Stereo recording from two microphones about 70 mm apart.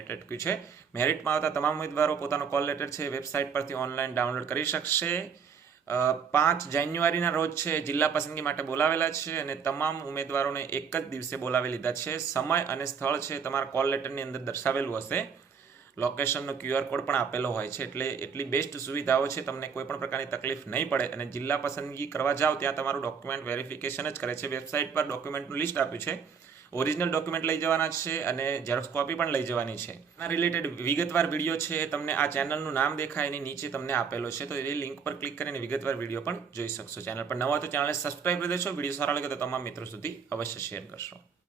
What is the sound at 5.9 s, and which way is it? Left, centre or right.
A man's voice, left.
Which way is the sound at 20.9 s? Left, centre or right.
Left.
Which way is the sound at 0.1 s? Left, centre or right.
Left.